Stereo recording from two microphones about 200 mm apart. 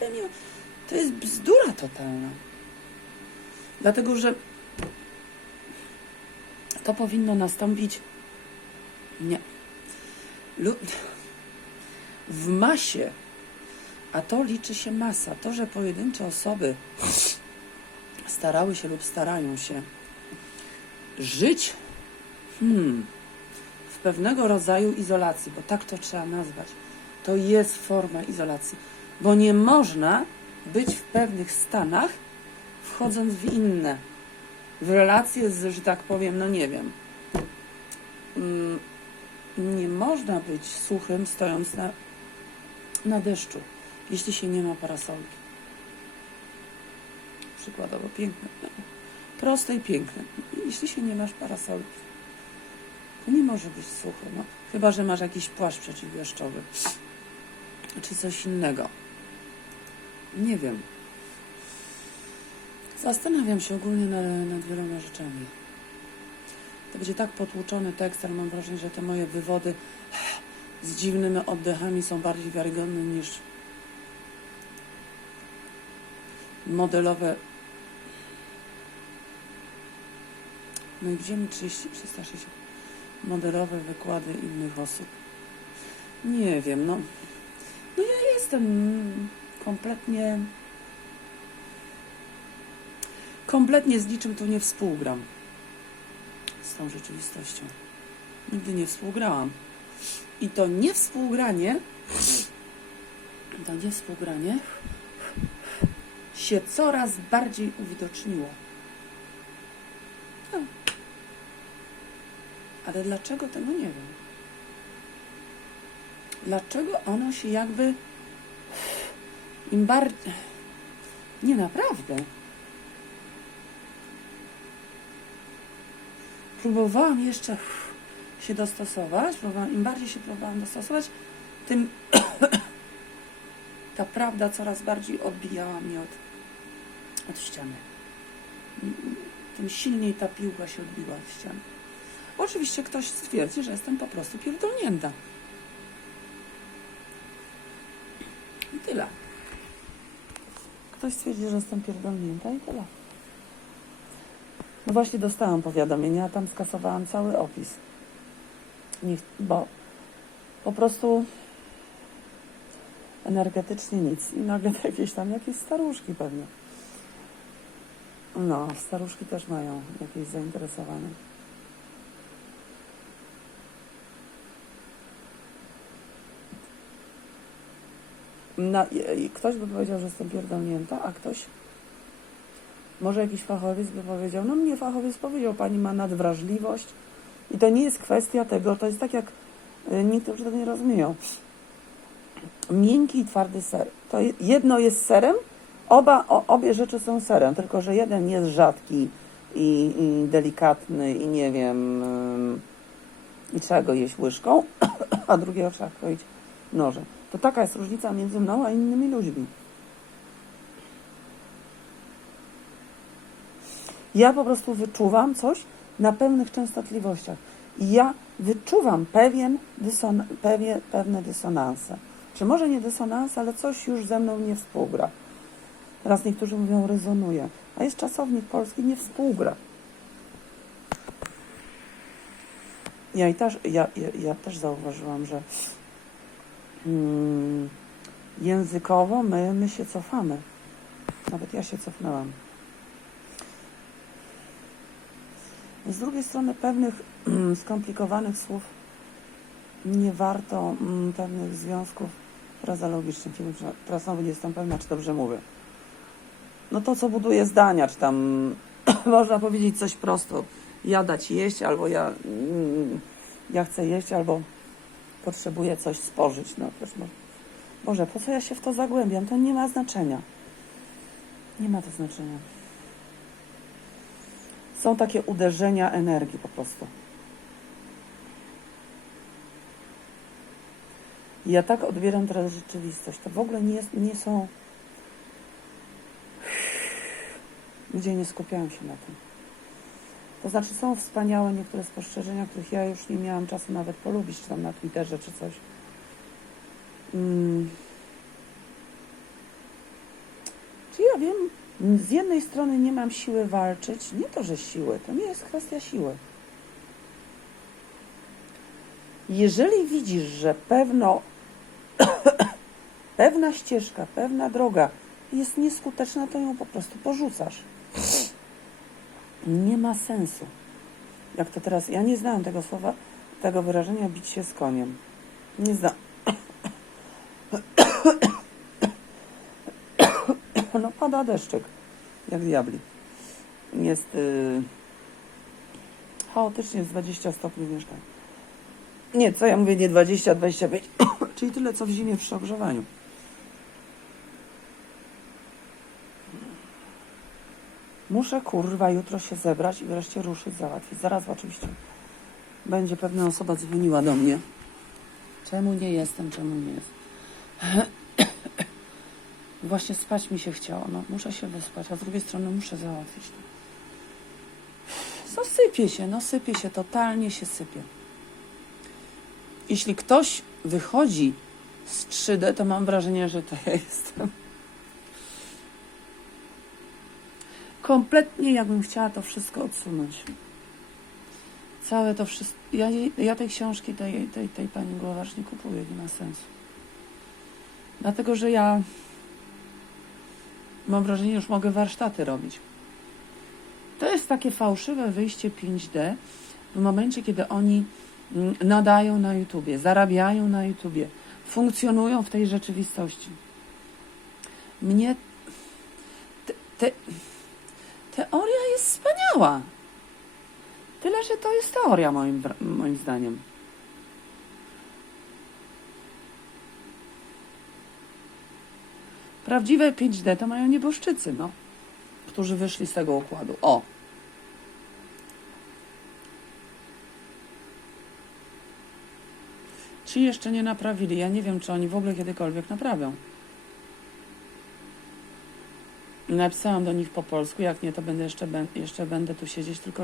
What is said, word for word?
To jest bzdura totalna. Dlatego, że to powinno nastąpić nie. w masie, a to liczy się masa. To, że pojedyncze osoby starały się lub starają się żyć hmm, w pewnego rodzaju izolacji, bo tak to trzeba nazwać. To jest forma izolacji, bo nie można być w pewnych stanach, wchodząc w inne, w relacje z, że tak powiem, no nie wiem, nie można być suchym, stojąc na, na deszczu, jeśli się nie ma parasolki. Przykładowo piękne, proste i piękne. Jeśli się nie masz parasolki, to nie może być sucho, no. Chyba że masz jakiś płaszcz przeciwdeszczowy, czy coś innego. Nie wiem. Zastanawiam się ogólnie nad, nad wieloma rzeczami. To będzie tak potłuczony tekst, ale mam wrażenie, że te moje wywody z dziwnymi oddechami są bardziej wiarygodne niż modelowe. No i gdzie mi trzydzieści, trzysta sześćdziesiąt modelowe wykłady innych osób? Nie wiem, no. No ja jestem kompletnie kompletnie z niczym tu nie współgram. Z tą rzeczywistością. Nigdy nie współgrałam. I to nie współgranie to nie współgranie się coraz bardziej uwidoczniło. No. Ale dlaczego tego nie wiem? Dlaczego ono się jakby im bardziej... Nie, naprawdę. Próbowałam jeszcze się dostosować, próbowałam, im bardziej się próbowałam dostosować, tym ta prawda coraz bardziej odbijała mnie od, od ściany. Tym silniej ta piłka się odbiła od ściany. Oczywiście ktoś stwierdzi, że jestem po prostu pierdolnięta. I tyle. Ktoś stwierdzi, że jestem pierdolnięta i tyle. No właśnie dostałam powiadomienie, a tam skasowałam cały opis. Nie, bo po prostu energetycznie nic. I nagle jakieś tam jakieś staruszki pewnie. No, staruszki też mają jakieś zainteresowanie. No, i ktoś by powiedział, że jestem pierdolnięta, a ktoś, może jakiś fachowiec by powiedział, no mnie fachowiec powiedział, pani ma nadwrażliwość i to nie jest kwestia tego, to jest tak jak, niektórzy tego nie rozumieją, miękki i twardy ser. To jedno jest serem, oba, o, obie rzeczy są serem, tylko że jeden jest rzadki i, i delikatny i nie wiem, i trzeba go jeść łyżką, a drugiego trzeba kroić nożem. To taka jest różnica między mną a innymi ludźmi. Ja po prostu wyczuwam coś na pełnych częstotliwościach. I ja wyczuwam pewien dyson, pewien, pewne dysonanse. Czy może nie dysonanse, ale coś już ze mną nie współgra. Teraz niektórzy mówią rezonuje, a jest czasownik polski nie współgra. Ja, i też, ja, ja, ja też zauważyłam, że Hmm, językowo my, my się cofamy. Nawet ja się cofnęłam. Z drugiej strony pewnych skomplikowanych słów nie warto mm, pewnych związków frazologicznych. Teraz znowu nie jestem pewna, czy dobrze mówię. No to, co buduje zdania, czy tam można powiedzieć coś prosto. Ja dać jeść, albo ja, mm, ja chcę jeść, albo potrzebuję coś spożyć. No też może. Boże, po co ja się w to zagłębiam? To nie ma znaczenia. Nie ma to znaczenia. Są takie uderzenia energii po prostu. Ja tak odbieram teraz rzeczywistość. To w ogóle nie, jest, nie są... Ludzie nie skupiają się na tym. To znaczy są wspaniałe niektóre spostrzeżenia, których ja już nie miałam czasu nawet polubić, czy tam na Twitterze, czy coś. Hmm. Czy ja wiem, z jednej strony nie mam siły walczyć. Nie to, że siły. To nie jest kwestia siły. Jeżeli widzisz, że pewno, pewna ścieżka, pewna droga jest nieskuteczna, to ją po prostu porzucasz. Nie ma sensu. Jak to teraz, ja nie znałam tego słowa, tego wyrażenia bić się z koniem. Nie znam. No pada deszczyk, jak diabli. Jest yy, chaotycznie z dwadzieścia stopni mieszkań. Nie, co ja mówię, nie dwadzieścia, dwadzieścia pięć, czyli tyle, co w zimie przy ogrzewaniu. Muszę, kurwa, jutro się zebrać i wreszcie ruszyć, załatwić. Zaraz oczywiście będzie pewna osoba dzwoniła do mnie. Czemu nie jestem, czemu nie jestem? Właśnie spać mi się chciało. No, muszę się wyspać, a z drugiej strony muszę załatwić to. No sypie się, no sypie się, totalnie się sypie. Jeśli ktoś wychodzi z trzy D, to mam wrażenie, że to ja jestem. Kompletnie jakbym chciała to wszystko odsunąć. Całe to wszystko. Ja, ja tej książki, tej, tej, tej pani Głowarz nie kupuję, nie ma sensu. Dlatego, że ja mam wrażenie, że już mogę warsztaty robić. To jest takie fałszywe wyjście pięć D w momencie, kiedy oni nadają na YouTubie, zarabiają na YouTubie, funkcjonują w tej rzeczywistości. Mnie te, te, teoria jest wspaniała. Tyle, że to jest teoria moim, moim zdaniem. Prawdziwe pięć D to mają nieboszczycy, no, którzy wyszli z tego układu. O! Ci jeszcze nie naprawili. Ja nie wiem, czy oni w ogóle kiedykolwiek naprawią. Napisałam do nich po polsku. Jak nie, to będę jeszcze, jeszcze będę tu siedzieć tylko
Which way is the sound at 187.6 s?
10° left (ahead or behind).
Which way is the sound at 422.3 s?
Centre (ahead or behind).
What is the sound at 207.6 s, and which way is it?
Speech, 10° left (ahead or behind).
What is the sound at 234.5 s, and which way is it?
A woman's voice, 10° left (ahead or behind).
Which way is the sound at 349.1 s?
5° right (ahead or behind).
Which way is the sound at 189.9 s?
10° left (ahead or behind).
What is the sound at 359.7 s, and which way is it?
Speech, 5° left (ahead or behind).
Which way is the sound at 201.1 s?
10° left (ahead or behind).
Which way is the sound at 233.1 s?
Centre (ahead or behind).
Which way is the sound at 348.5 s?
10° left (ahead or behind).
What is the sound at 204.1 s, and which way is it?
Speech, 10° left (ahead or behind).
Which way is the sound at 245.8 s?
10° left (ahead or behind).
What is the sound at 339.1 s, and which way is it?
Speech, 10° right (ahead or behind).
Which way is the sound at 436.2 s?
5° left (ahead or behind).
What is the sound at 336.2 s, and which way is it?
A woman's voice, 10° left (ahead or behind).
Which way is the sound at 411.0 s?
5° left (ahead or behind).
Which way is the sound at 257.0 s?
10° left (ahead or behind).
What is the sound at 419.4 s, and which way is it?
Speech, centre (ahead or behind).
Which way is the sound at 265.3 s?
15° left (ahead or behind).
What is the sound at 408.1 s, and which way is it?
Speech, centre (ahead or behind).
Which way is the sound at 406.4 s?
Centre (ahead or behind).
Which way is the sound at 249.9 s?
15° left (ahead or behind).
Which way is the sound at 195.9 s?
10° left (ahead or behind).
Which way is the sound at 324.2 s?
10° left (ahead or behind).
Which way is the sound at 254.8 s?
10° left (ahead or behind).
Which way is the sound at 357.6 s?
5° left (ahead or behind).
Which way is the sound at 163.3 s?
10° left (ahead or behind).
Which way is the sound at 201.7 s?
5° left (ahead or behind).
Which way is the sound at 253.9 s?
15° left (ahead or behind).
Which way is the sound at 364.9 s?
Centre (ahead or behind).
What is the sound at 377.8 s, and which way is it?
Speech, 10° left (ahead or behind).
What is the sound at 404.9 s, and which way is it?
Speech, 5° left (ahead or behind).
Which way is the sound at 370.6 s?
Centre (ahead or behind).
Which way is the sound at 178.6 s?
10° left (ahead or behind).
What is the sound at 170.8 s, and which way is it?
Speech, 5° right (ahead or behind).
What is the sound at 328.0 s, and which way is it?
Cough, 10° right (ahead or behind).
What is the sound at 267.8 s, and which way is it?
Speech, 10° left (ahead or behind).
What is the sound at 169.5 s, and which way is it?
Speech, 5° right (ahead or behind).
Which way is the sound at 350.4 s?
10° left (ahead or behind).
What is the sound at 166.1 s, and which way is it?
Speech, 5° right (ahead or behind).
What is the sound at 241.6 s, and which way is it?
A woman's voice, 10° left (ahead or behind).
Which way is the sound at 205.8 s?
Centre (ahead or behind).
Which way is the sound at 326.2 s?
10° right (ahead or behind).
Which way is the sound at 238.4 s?
Centre (ahead or behind).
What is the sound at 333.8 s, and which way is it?
Speech, 10° right (ahead or behind).